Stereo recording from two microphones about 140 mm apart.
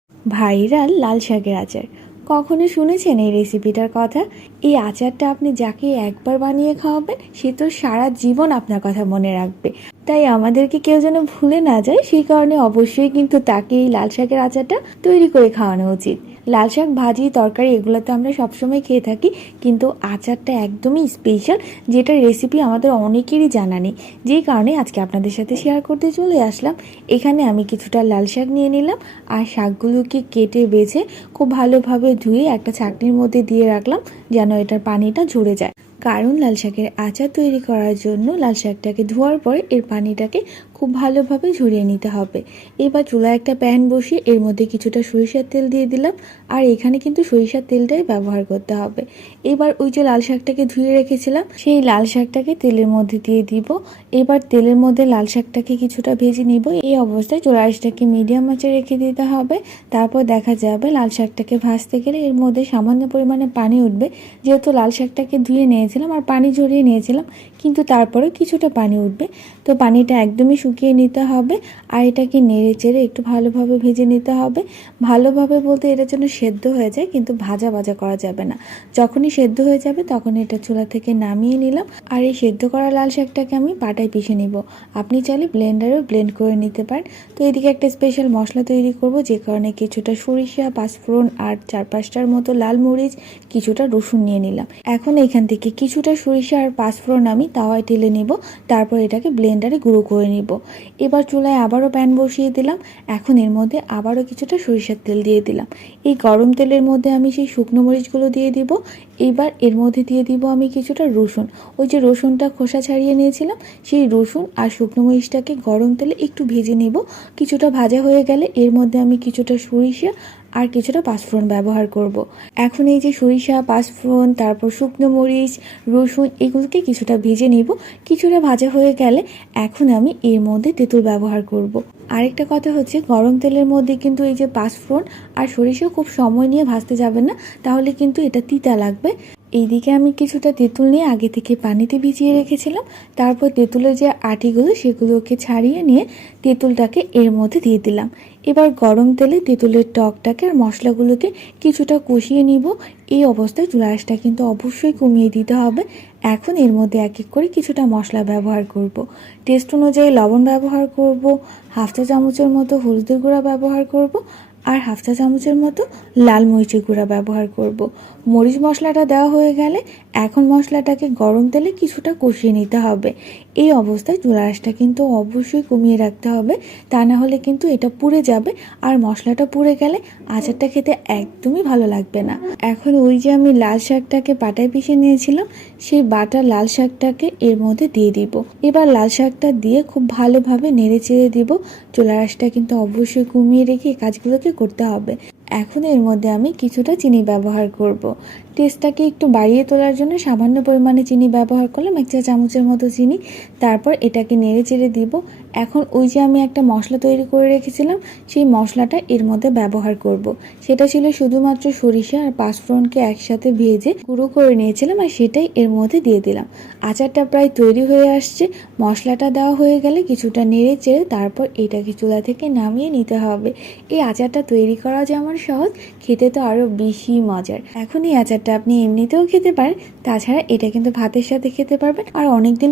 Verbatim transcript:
Viral লাল শাকের আচার কখনো শুনেছেন এই রেসিপিটার কথা? এই আচারটা আপনি যাকে একবার বানিয়ে খাওয়াবেন সে তো সারা জীবন আপনার কথা মনে রাখবে। তাই আমাদেরকে কেউ যেন ভুলে না যায় সেই কারণে অবশ্যই কিন্তু তাকে এই লাল শাকের আচারটা তৈরি করে খাওয়ানো উচিত। লাল শাক ভাজি তরকারি এগুলো তো আমরা সবসময় খেয়ে থাকি, কিন্তু আচারটা একদমই স্পেশাল, যেটার রেসিপি আমাদের অনেকেরই জানা নেই, যেই কারণে আজকে আপনাদের সাথে শেয়ার করতে চলে আসলাম। এখানে আমি কিছুটা লাল শাক নিয়ে নিলাম আর শাকগুলোকে কেটে বেছে খুব ভালোভাবে ধুয়ে একটা ছাঁকনির মধ্যে দিয়ে রাখলাম যেন এটার পানিটা ঝরে যায়। কারণ লাল শাকের আচার তৈরি করার জন্য লাল শাকটাকে ধোয়ার পরে এর পানিটাকে খুব ভালোভাবে ঝরিয়ে নিতে হবে। এবার চুলায় একটা প্যান বসিয়ে এর মধ্যে কিছুটা সরিষার তেল দিয়ে দিলাম, আর এখানে কিন্তু সরিষার তেলটাই ব্যবহার করতে হবে। এবার ওই যে লাল শাকটাকে ধুয়ে রেখেছিলাম সেই লাল শাকটাকে তেলের মধ্যে দিয়ে দিব। এবার তেলের মধ্যে লাল শাকটাকে কিছুটা ভেজে নিব। এই অবস্থায় চুলা আঁচটাকে মিডিয়াম আঁচে রেখে দিতে হবে। তারপর দেখা যাবে লাল শাকটাকে ভাজতে গেলে এর মধ্যে সামান্য পরিমাণে পানি উঠবে। যেহেতু লাল শাকটাকে ধুয়ে নিয়েছিলাম আর পানি ঝরিয়ে নিয়েছিলাম, কিন্তু তারপরেও কিছুটা পানি উঠবে, তো পানিটা একদমই শুকিয়ে নিতে হবে। আর এটাকে নেড়ে চেড়ে একটু ভালোভাবে ভেজে নিতে হবে। ভালোভাবে বলতে এটার জন্য সেদ্ধ হয়ে যায়, কিন্তু ভাজা ভাজা করা যাবে না। যখনই সেদ্ধ হয়ে যাবে তখন এটা চুলা থেকে নামিয়ে নিলাম। আর এই সেদ্ধ করা লাল শাকটাকে আমি পাটায় পিষে নিব। আপনি চাইলে ব্লেন্ডারেও ব্লেন্ড করে নিতে পারেন। তো এদিকে একটা স্পেশাল মশলা তৈরি করব, যে কারণে কিছুটা সরিষা, পাঁচফোড়ন আর চার পাঁচটার মতো লাল মরিচ, কিছুটা রসুন নিয়ে নিলাম। এখন এখান থেকে কিছুটা সরিষা আর পাঁচফোড়ন আমি তাওয়ায় ঢেলে নিব, তারপর এটাকে ব্লেন্ডারে গুঁড়ো করে নিব। এবার চুলায় আবারও প্যান বসিয়ে দিলাম। এখন এর মধ্যে আবারও কিছুটা সরিষার তেল দিয়ে দিলাম। এই গরম তেলের মধ্যে আমি সেই শুকনো মরিচগুলো দিয়ে দিব। এবার এর মধ্যে দিয়ে দিব আমি কিছুটা রসুন। ওই যে রসুনটা খোসা ছাড়িয়ে নিয়েছিলাম সেই রসুন আর শুকনো মরিচটাকে গরম তেলে একটু ভেজে নিব। কিছুটা ভাজা হয়ে গেলে এর মধ্যে আমি কিছুটা সরিষা আর কিছুটা পাঁচফোড়ন ব্যবহার করব। এখন এই যে সরিষা, পাঁচফোড়ন, তারপর শুকনো মরিচ, রসুন এগুলোকে কিছুটা ভেজে নিব। কিছুটা ভাজা হয়ে গেলে এখন আমি এর মধ্যে তেঁতুল ব্যবহার করব। আরেকটা কথা হচ্ছে, গরম তেলের মধ্যে কিন্তু এই যে পাঁচফোড়ন আর সরিষা খুব সময় নিয়ে ভাজতে যাবেন না, তাহলে কিন্তু এটা তিতা লাগবে। এইদিকে আমি কিছুটা তেঁতুল নিয়ে আগে থেকে পানিতে ভিজিয়ে রেখেছিলাম। তারপর তেঁতুলের যে আটিগুলো সেগুলোকে ছাড়িয়ে নিয়ে তেঁতুলটাকে এর মধ্যে দিয়ে দিলাম। এবার গরম তেলে তেঁতুলের টকটাকে আর মশলাগুলোকে কিছুটা কষিয়ে নিব। এই অবস্থায় চুলার আঁচটা কিন্তু অবশ্যই কমিয়ে দিতে হবে। এখন এর মধ্যে এক এক করে কিছুটা মশলা ব্যবহার করব। টেস্ট অনুযায়ী লবণ ব্যবহার করব, হাফ চা চামচের মতো হলুদের গুঁড়া ব্যবহার করব, আর হাফ চা চামচের মতো লাল মরিচের গুঁড়া ব্যবহার করব। মরিচ মশলাটা দেওয়া হয়ে গেলে এখন মশলাটাকে গরম তেলে কিছুটা কষিয়ে নিতে হবে। এই অবস্থায় চুলার আঁচটা কিন্তু অবশ্যই কমিয়ে রাখতে হবে, তা না হলে কিন্তু এটা পুড়ে যাবে, আর মশলাটা পুড়ে গেলে আচারটা খেতে একদমই ভালো লাগবে না। এখন ওই যে আমি লাল শাকটাকে পাটায় পিষে নিয়েছিলাম সেই বাটা লাল শাকটাকে এর মধ্যে দিয়ে দিব। এবার লাল শাকটা দিয়ে খুব ভালোভাবে নেড়ে চেড়ে দিব। চুলার আঁচটা কিন্তু অবশ্যই কমিয়ে রেখে এই কাজগুলোকে করতে হবে। এখন এর মধ্যে আমি কিছুটা চিনি ব্যবহার করব। টেস্টটাকে একটু বাড়িয়ে তোলার জন্য সামান্য পরিমাণে চিনি ব্যবহার করলাম, এক চা চামচের মতো চিনি। তারপর এটাকে নেড়ে চেড়ে দিব। এখন ওই যে আমি একটা মশলা তৈরি করে রেখেছিলাম সেই মশলাটা এর মধ্যে ব্যবহার করব। সেটা ছিল শুধুমাত্র সরিষা আর পাঁচফোড়নকে একসাথে ভেজে গুঁড়ো করে নিয়েছিলাম, আর সেটাই এর মধ্যে দিয়ে দিলাম। আচারটা প্রায় তৈরি হয়ে আসছে। মশলাটা দেওয়া হয়ে গেলে কিছুটা নেড়ে চেড়ে তারপর এটাকে চুলা থেকে নামিয়ে নিতে হবে। এই আচারটা তৈরি করা যেমন সহজ, খেতে তো আরও বেশি মজার। এখন এই আচারটা আপনি এমনিতেও খেতে পারেন, তাছাড়া এটা কিন্তু ভাতের সাথে খেতে পারবেন। আর অনেকদিন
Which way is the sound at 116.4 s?
55° right (ahead or behind).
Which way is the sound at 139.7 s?
55° right (ahead or behind).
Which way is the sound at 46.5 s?
50° right (ahead or behind).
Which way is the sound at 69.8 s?
50° right (ahead or behind).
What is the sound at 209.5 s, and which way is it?
A woman's voice, 50° right (ahead or behind).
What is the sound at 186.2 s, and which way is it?
Speech, 50° right (ahead or behind).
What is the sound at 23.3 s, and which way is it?
A woman's voice, 50° right (ahead or behind).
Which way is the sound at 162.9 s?
50° right (ahead or behind).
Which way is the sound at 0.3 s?
50° right (ahead or behind).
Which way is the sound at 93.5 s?
45° right (ahead or behind).